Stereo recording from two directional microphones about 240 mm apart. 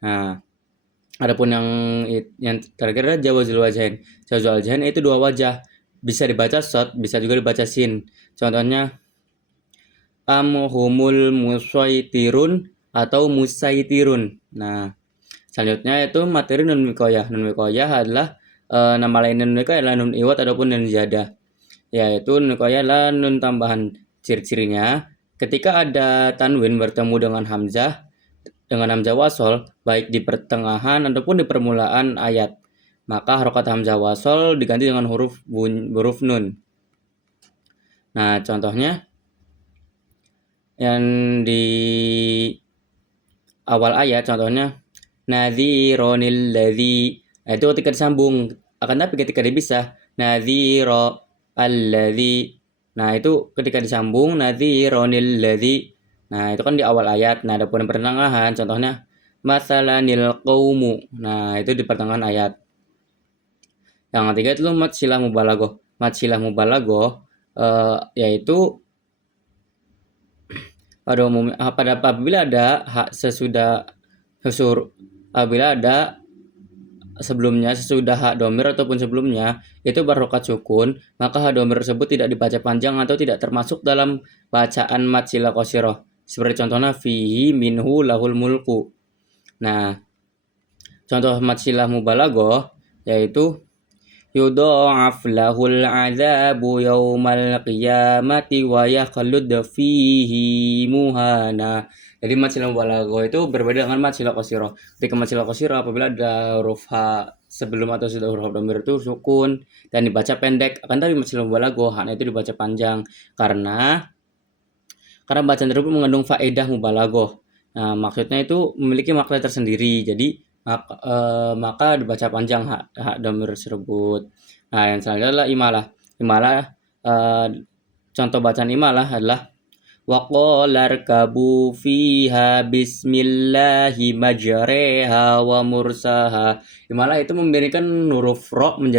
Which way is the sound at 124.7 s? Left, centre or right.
Centre.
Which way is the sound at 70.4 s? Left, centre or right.
Centre.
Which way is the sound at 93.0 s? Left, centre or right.
Centre.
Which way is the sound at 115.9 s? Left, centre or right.
Centre.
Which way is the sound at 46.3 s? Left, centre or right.
Centre.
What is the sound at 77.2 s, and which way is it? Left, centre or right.
Speech, centre.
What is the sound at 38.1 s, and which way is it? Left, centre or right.
Speech, centre.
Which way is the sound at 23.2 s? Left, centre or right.
Centre.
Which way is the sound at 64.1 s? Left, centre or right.
Centre.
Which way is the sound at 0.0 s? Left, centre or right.
Centre.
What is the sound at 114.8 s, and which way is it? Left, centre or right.
Tick-tock, centre.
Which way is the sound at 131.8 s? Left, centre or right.
Centre.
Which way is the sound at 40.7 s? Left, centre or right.
Centre.